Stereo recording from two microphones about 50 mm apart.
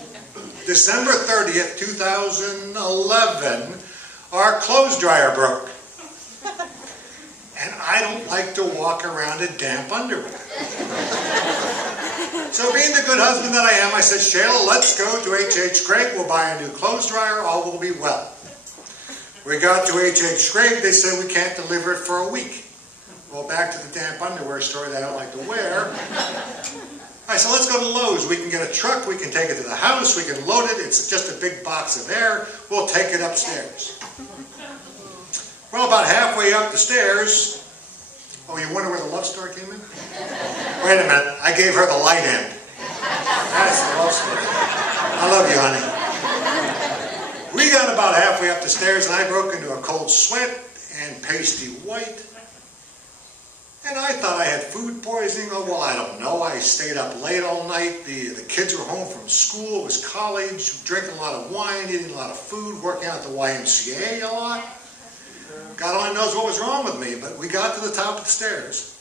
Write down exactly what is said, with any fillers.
December thirtieth, two thousand eleven, our clothes dryer broke. And I don't like to walk around in damp underwear. So being the good husband that I am, I said, Shayla, let's go to H H Craig. We'll buy a new clothes dryer. All will be well. We got to H H Craig. They said we can't deliver it for a week. Well, back to the damp underwear story that I don't like to wear. I said, let's go to Lowe's. We can get a truck. We can take it to the house. We can load it. It's just a big box of air. We'll take it upstairs. Well, about halfway up the stairs, oh, you wonder where the love story came in? Wait a minute, I gave her the light end. That's the love story. I love you, honey. We got about halfway up the stairs and I broke into a cold sweat and pasty white. And I thought I had food poisoning. Oh, well, I don't know. I stayed up late all night. The, the kids were home from school. It was college, drinking a lot of wine, eating a lot of food, working out at the Y M C A a lot. God only knows what was wrong with me, but we got to the top of the stairs.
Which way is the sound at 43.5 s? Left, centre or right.
Right.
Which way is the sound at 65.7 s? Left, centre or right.
Right.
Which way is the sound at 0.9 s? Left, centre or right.
Right.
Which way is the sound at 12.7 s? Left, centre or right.
Right.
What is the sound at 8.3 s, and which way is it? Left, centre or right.
A man's voice, right.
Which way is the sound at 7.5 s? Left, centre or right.
Right.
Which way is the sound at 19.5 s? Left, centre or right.
Right.